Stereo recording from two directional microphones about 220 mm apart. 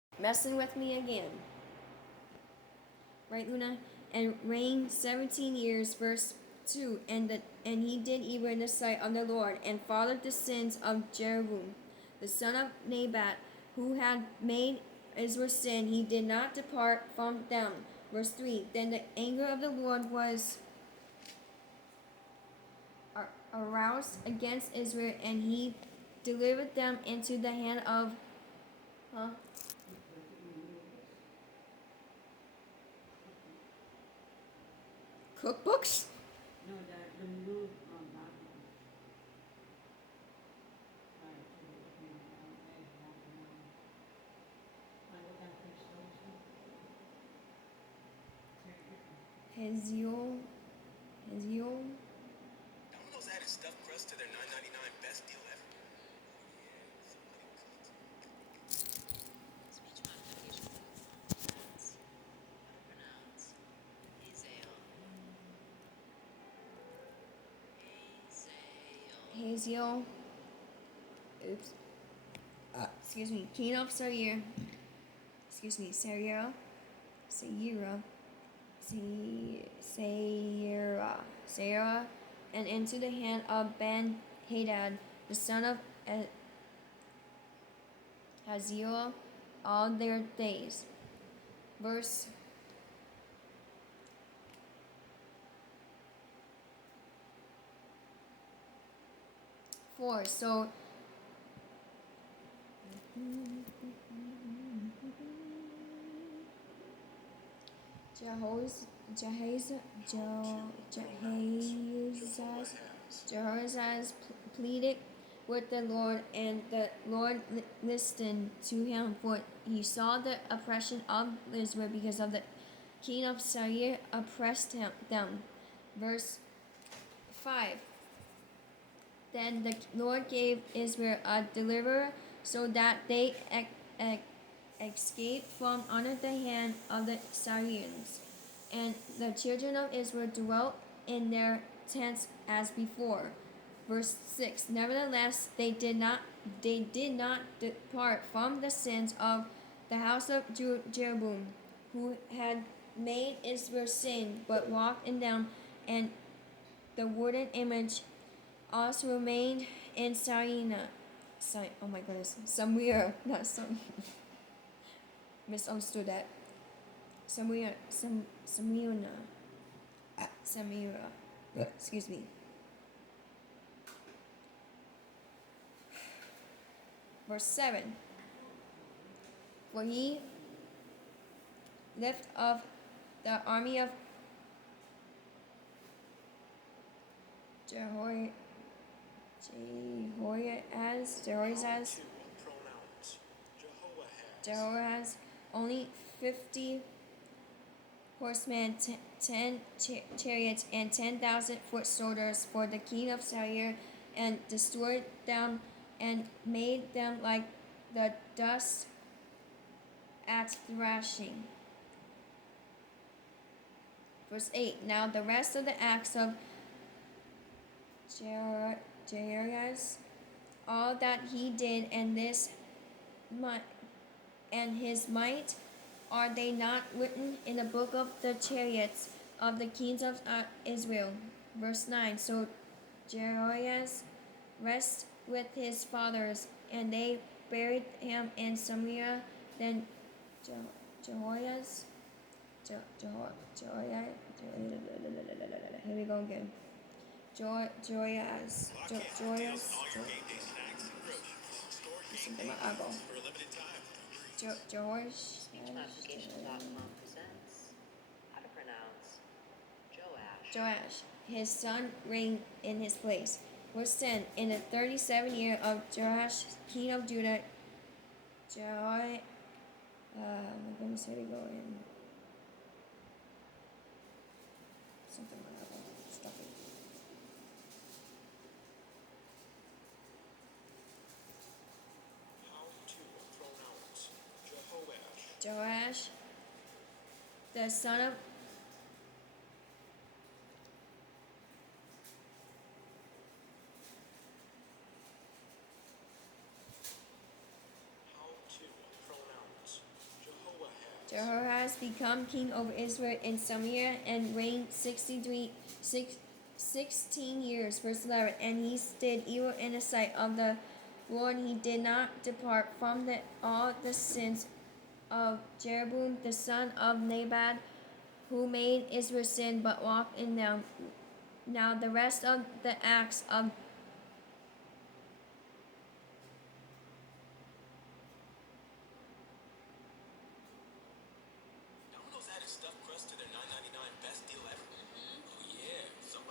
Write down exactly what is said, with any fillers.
Messing with me again. Right, Luna? And reigned seventeen years, verse two. And the, and he did evil in the sight of the Lord, and followed the sins of Jeroboam, the son of Nebat, who had made Israel sin. He did not depart from them. Verse three. Then the anger of the Lord was aroused against Israel, and he delivered them into the hand of huh? cookbooks? No, the, the new um, Heziel, Heziel. Domino's added stuffed crust to their nine ninety-nine best deal ever. Speech modification. Pronounce. Hazael. Hazael. Oops. Uh. Excuse me. King of Syria. Excuse me. Syria. Syria. Sarah, Sarah, and into the hand of Ben-Hadad, the son of Hazael, all their days. Verse four. So Jehoz, Jehoz, Jehoshaphat, Jehoshaphat pleaded with the Lord, and the Lord listened to him, for he saw the oppression of Israel because of the king of Syria oppressed him, them. Verse five. Then the Lord gave Israel a deliverer, so that they ex- ex- escaped from under the hand of the Syrians. And the children of Israel dwelt in their tents as before. Verse six. Nevertheless, they did not they did not depart from the sins of the house of Jeroboam, who had made Israel sin, but walked in them, and the wooden image also remained in Sinai. Oh my goodness, Samaria, not some. Misunderstood that. Samira, Sam, Samira, Samira. Excuse me. Verse seven. For he lift up the army of Jehoiahaz, Jehoiahaz, Jehoiahaz, Jehoiahaz, only fifty horsemen, t- ten cha- chariots, and ten thousand foot soldiers for the king of Syria, and destroyed them and made them like the dust at thrashing. Verse eight. Now the rest of the acts of Jehoiahaz, all that he did, and this might, and his might, are they not written in the book of the chariots of the kings of Israel? Verse nine. So Jehoiahaz rested with his fathers, and they buried him in Samaria. Then Je- Jehoiahaz, Je- Jeho- Jehoiahaz, here we go again. Jo- Jehoiahaz, Jo- Jehoiahaz, something about eyeball. Jo- Jehoiahaz. Speech Modification dot com presents how to pronounce Joash. Joash, his son, reigned in his place. Verse ten. In the thirty-seventh year of Joash, king of Judah, Jehoiahaz, uh, my goodness, here we go in. Something like that. Stop it. How to pronounce Jehoash. Joash, the son of Jehoiahaz became king over Israel in Samaria and reigned sixty-three, six, sixteen years. Verse eleven. And he did evil in the sight of the Lord. He did not depart from the, all the sins of Jeroboam the son of Nebat, who made Israel sin, but walked in them. Now the rest of the acts of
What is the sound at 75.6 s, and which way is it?
Speech, 25° left (ahead or behind).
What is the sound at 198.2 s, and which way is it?
A woman's voice, 25° left (ahead or behind).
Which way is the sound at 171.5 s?
25° left (ahead or behind).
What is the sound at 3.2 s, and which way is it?
A woman's voice, 25° left (ahead or behind).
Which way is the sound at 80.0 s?
20° left (ahead or behind).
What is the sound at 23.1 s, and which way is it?
A woman's voice, 20° left (ahead or behind).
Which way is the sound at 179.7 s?
20° left (ahead or behind).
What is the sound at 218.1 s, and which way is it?
A woman's voice, 25° left (ahead or behind).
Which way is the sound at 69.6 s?
20° left (ahead or behind).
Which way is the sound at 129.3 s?
20° left (ahead or behind).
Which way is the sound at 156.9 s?
25° left (ahead or behind).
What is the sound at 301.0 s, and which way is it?
A woman's voice, 25° left (ahead or behind).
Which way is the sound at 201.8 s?
25° left (ahead or behind).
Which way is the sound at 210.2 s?
25° left (ahead or behind).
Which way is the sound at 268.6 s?
25° left (ahead or behind).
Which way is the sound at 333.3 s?
40° left (ahead or behind).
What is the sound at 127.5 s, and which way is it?
Speech, 25° left (ahead or behind).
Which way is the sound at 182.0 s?
25° left (ahead or behind).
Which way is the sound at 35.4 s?
25° left (ahead or behind).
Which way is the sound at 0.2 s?
15° left (ahead or behind).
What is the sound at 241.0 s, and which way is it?
A woman's voice, 25° left (ahead or behind).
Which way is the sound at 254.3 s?
25° left (ahead or behind).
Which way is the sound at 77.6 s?
25° left (ahead or behind).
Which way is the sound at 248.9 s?
40° left (ahead or behind).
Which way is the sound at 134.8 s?
25° left (ahead or behind).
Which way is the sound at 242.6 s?
25° left (ahead or behind).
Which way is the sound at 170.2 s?
25° left (ahead or behind).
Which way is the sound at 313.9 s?
25° left (ahead or behind).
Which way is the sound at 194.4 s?
20° left (ahead or behind).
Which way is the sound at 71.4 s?
20° left (ahead or behind).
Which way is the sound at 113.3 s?
20° left (ahead or behind).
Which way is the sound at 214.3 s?
25° left (ahead or behind).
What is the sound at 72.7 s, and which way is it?
Speech, 25° left (ahead or behind).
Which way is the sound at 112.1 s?
40° left (ahead or behind).